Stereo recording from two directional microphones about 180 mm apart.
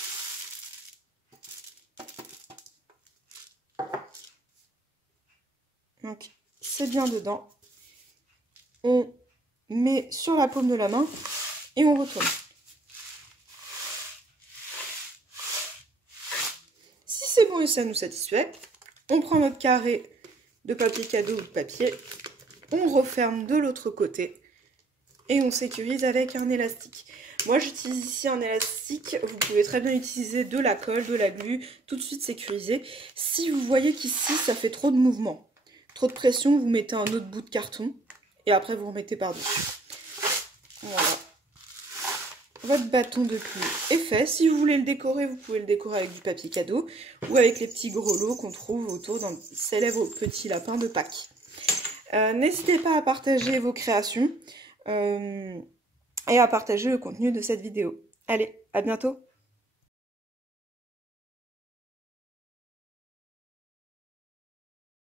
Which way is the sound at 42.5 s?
25° right (ahead or behind).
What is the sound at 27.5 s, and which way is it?
Speech, 50° right (ahead or behind).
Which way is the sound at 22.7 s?
40° right (ahead or behind).